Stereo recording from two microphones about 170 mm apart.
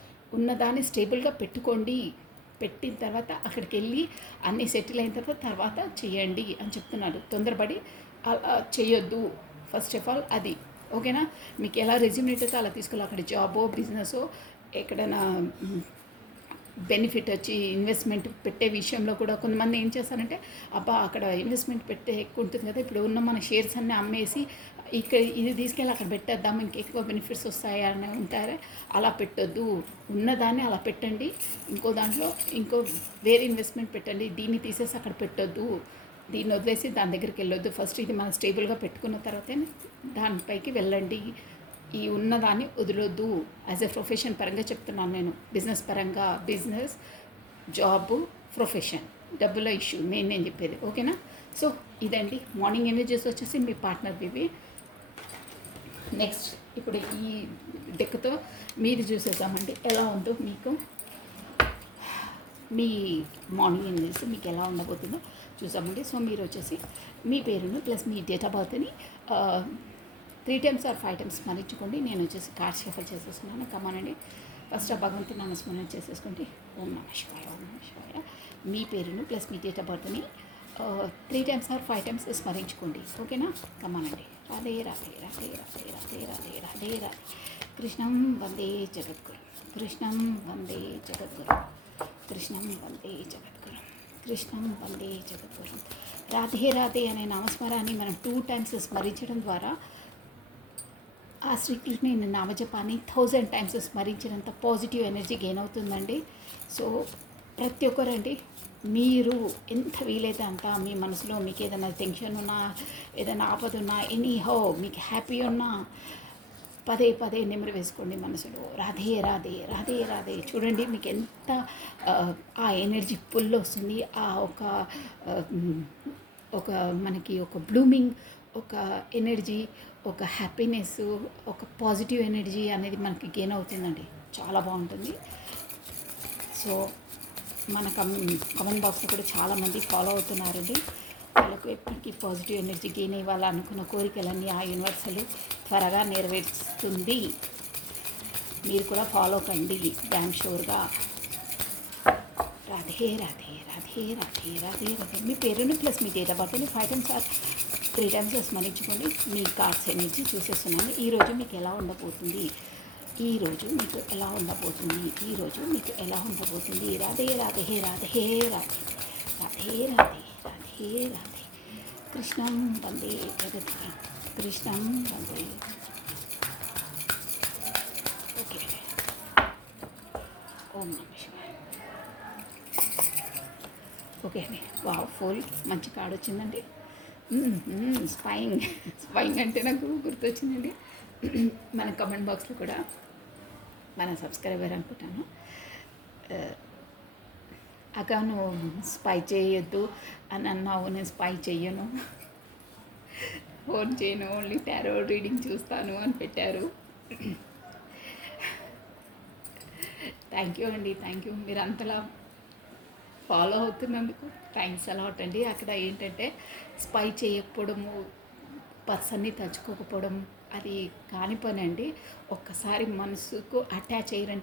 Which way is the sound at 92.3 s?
45° left (ahead or behind).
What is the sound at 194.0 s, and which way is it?
A woman's voice, 50° left (ahead or behind).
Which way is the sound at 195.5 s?
45° left (ahead or behind).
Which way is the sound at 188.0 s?
45° left (ahead or behind).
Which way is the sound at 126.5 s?
50° left (ahead or behind).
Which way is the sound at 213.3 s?
55° left (ahead or behind).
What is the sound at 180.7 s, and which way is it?
Speech, 45° left (ahead or behind).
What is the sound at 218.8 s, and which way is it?
A woman's voice, 55° left (ahead or behind).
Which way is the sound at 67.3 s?
45° left (ahead or behind).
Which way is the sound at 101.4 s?
50° left (ahead or behind).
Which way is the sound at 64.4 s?
45° left (ahead or behind).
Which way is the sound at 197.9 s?
45° left (ahead or behind).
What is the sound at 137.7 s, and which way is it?
Speech, 40° left (ahead or behind).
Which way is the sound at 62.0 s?
45° left (ahead or behind).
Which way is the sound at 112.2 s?
50° left (ahead or behind).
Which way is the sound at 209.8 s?
55° left (ahead or behind).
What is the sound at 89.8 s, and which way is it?
A woman's voice, 50° left (ahead or behind).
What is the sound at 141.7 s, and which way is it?
Speech, 45° left (ahead or behind).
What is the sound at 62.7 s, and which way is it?
Speech, 50° left (ahead or behind).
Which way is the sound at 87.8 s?
50° left (ahead or behind).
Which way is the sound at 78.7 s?
50° left (ahead or behind).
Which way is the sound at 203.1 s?
55° left (ahead or behind).